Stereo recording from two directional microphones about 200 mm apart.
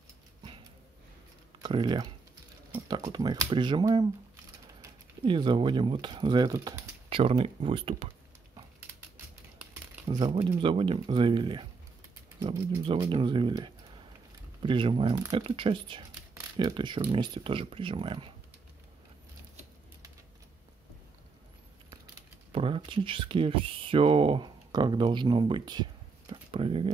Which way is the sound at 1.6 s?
25° right (ahead or behind).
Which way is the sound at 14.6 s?
25° right (ahead or behind).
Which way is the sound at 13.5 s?
25° right (ahead or behind).